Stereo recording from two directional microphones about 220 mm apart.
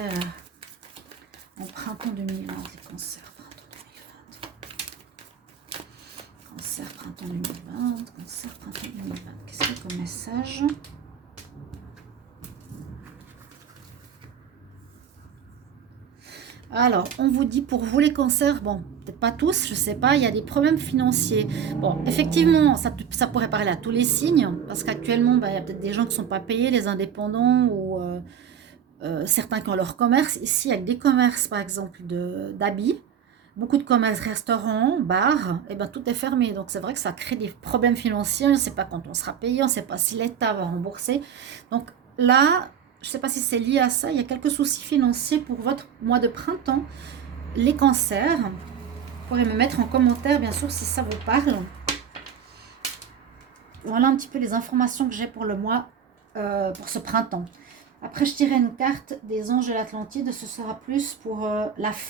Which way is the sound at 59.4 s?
35° right (ahead or behind).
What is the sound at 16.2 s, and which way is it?
Speech, 50° right (ahead or behind).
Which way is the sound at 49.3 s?
50° right (ahead or behind).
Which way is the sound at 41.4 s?
55° right (ahead or behind).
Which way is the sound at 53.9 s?
40° right (ahead or behind).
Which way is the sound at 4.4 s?
25° right (ahead or behind).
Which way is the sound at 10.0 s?
50° right (ahead or behind).